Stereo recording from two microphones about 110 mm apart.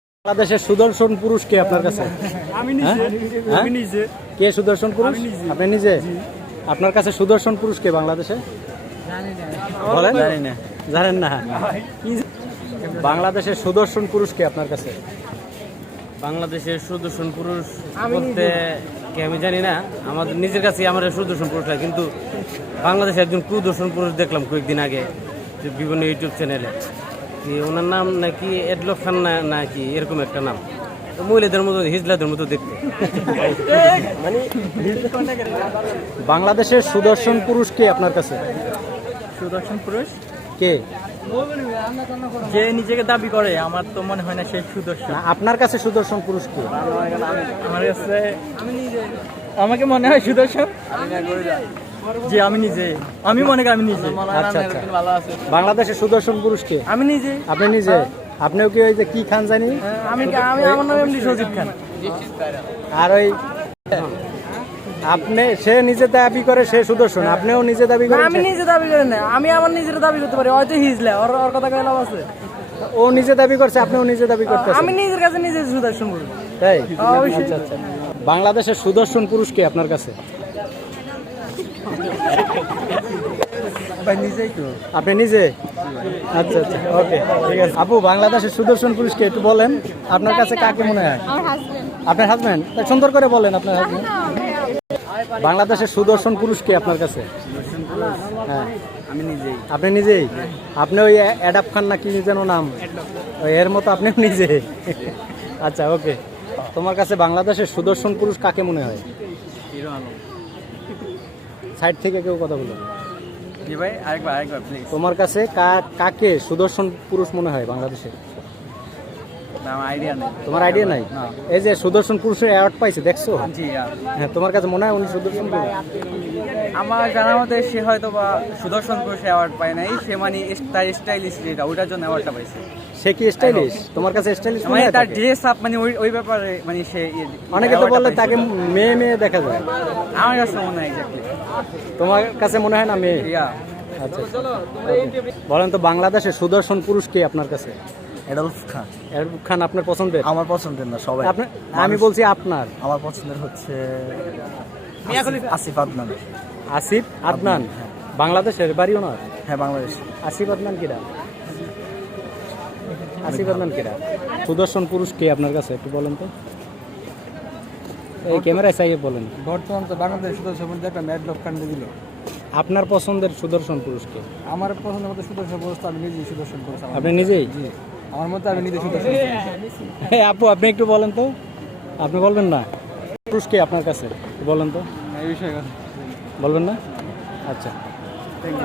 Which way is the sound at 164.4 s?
45° left (ahead or behind).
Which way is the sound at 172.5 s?
90° left.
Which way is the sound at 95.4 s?
35° left (ahead or behind).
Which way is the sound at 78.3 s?
45° left (ahead or behind).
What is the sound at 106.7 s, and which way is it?
Speech, 30° left (ahead or behind).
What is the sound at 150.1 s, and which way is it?
Speech, 10° left (ahead or behind).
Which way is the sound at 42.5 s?
20° left (ahead or behind).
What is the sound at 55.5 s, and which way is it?
A man's voice, 25° left (ahead or behind).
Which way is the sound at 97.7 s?
20° left (ahead or behind).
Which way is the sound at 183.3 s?
40° left (ahead or behind).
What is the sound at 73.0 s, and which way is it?
A man's voice, 35° left (ahead or behind).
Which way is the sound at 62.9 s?
30° left (ahead or behind).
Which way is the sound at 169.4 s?
35° left (ahead or behind).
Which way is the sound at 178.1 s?
25° left (ahead or behind).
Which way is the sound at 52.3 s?
25° left (ahead or behind).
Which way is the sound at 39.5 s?
20° left (ahead or behind).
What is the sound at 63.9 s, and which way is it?
A man's voice, 40° left (ahead or behind).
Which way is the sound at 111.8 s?
45° left (ahead or behind).